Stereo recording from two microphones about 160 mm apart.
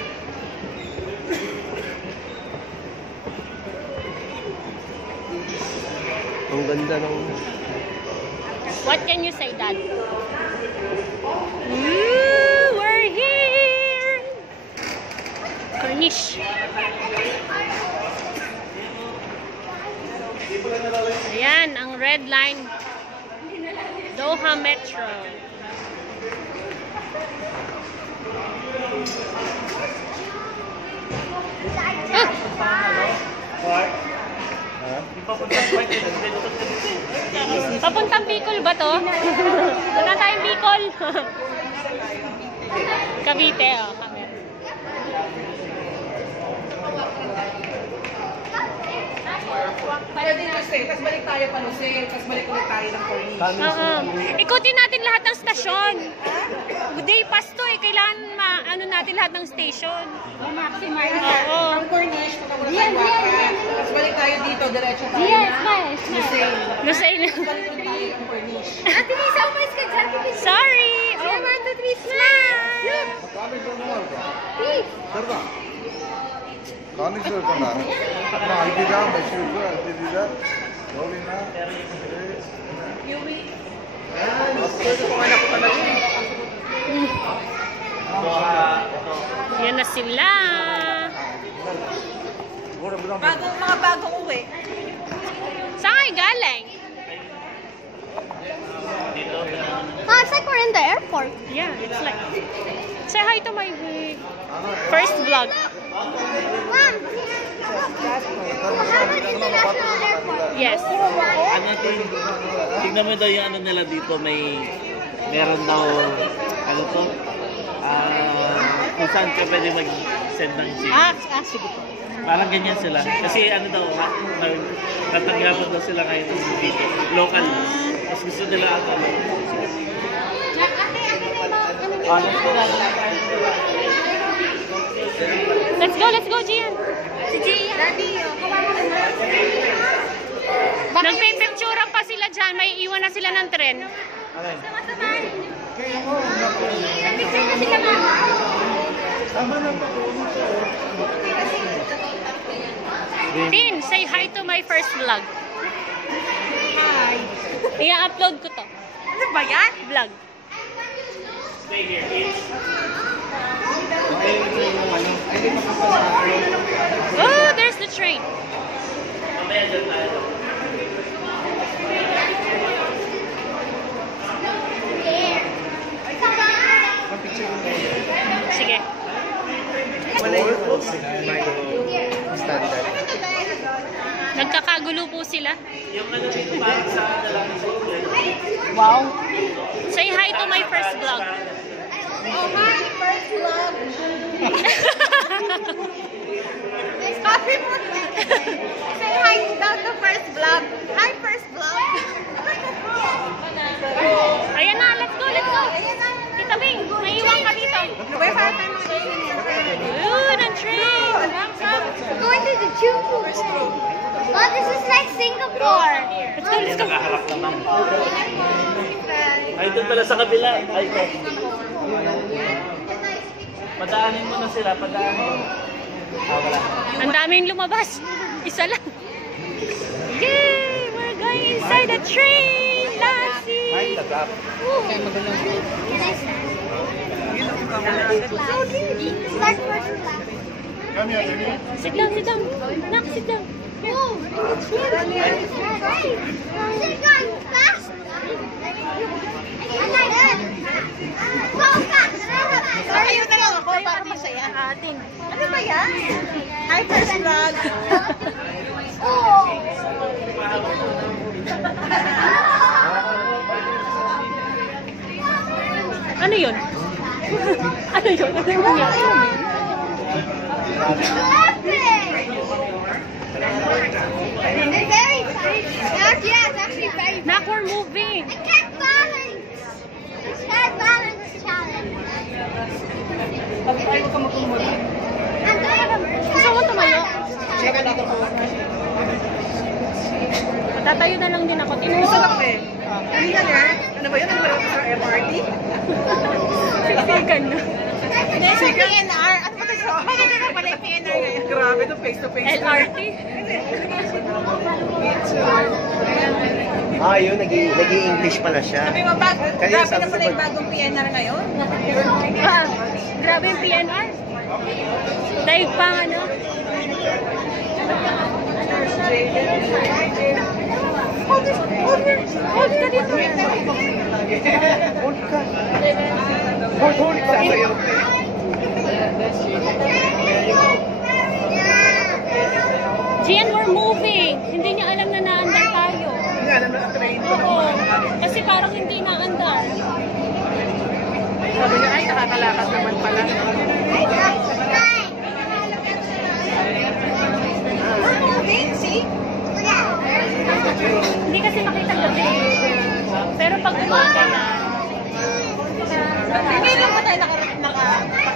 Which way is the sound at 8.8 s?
15° left (ahead or behind).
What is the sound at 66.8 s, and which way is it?
A woman's voice, 20° left (ahead or behind).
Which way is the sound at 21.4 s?
5° left (ahead or behind).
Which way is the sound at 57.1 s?
20° left (ahead or behind).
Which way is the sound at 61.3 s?
15° left (ahead or behind).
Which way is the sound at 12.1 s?
5° left (ahead or behind).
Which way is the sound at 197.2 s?
10° right (ahead or behind).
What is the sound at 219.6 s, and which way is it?
A man's voice, 15° right (ahead or behind).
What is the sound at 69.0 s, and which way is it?
A child's voice, 10° right (ahead or behind).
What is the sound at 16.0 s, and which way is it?
Speech, 10° right (ahead or behind).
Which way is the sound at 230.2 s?
5° left (ahead or behind).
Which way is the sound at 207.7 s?
15° right (ahead or behind).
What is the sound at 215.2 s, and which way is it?
Children playing, 5° right (ahead or behind).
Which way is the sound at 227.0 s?
5° left (ahead or behind).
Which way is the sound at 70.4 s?
10° left (ahead or behind).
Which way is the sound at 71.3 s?
15° right (ahead or behind).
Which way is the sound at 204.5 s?
5° left (ahead or behind).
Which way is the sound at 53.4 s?
15° left (ahead or behind).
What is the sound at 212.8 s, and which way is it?
Speech, 10° left (ahead or behind).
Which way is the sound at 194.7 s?
Centre (ahead or behind).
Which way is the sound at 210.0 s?
10° right (ahead or behind).